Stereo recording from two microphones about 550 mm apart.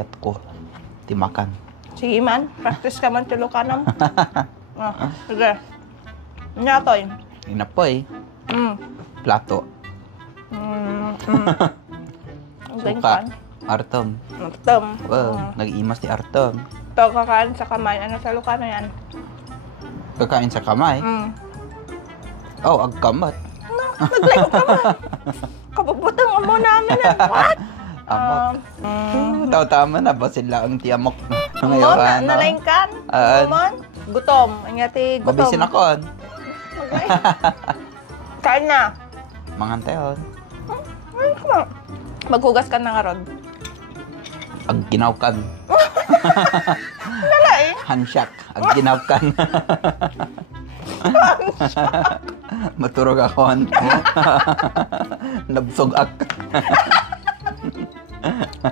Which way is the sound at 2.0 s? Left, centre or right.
Left.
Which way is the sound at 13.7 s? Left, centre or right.
Right.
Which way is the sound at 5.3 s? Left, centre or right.
Left.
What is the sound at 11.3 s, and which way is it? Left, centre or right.
A woman's voice, left.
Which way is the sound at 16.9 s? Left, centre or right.
Left.